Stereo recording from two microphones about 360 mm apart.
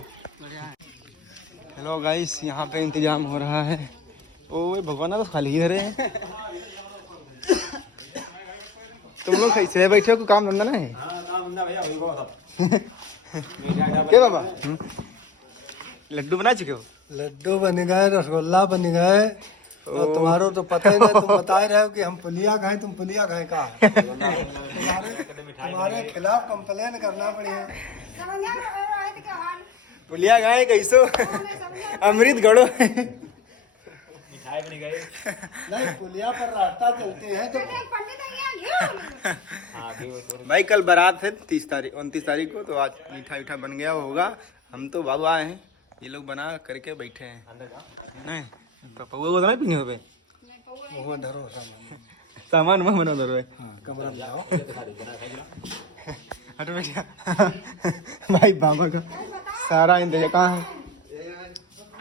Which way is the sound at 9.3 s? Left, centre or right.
Centre.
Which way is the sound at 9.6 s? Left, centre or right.
Centre.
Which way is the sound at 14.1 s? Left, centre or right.
Centre.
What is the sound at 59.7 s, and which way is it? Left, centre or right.
Speech, centre.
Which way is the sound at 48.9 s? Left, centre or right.
Centre.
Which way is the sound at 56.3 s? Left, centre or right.
Centre.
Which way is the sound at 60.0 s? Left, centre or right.
Centre.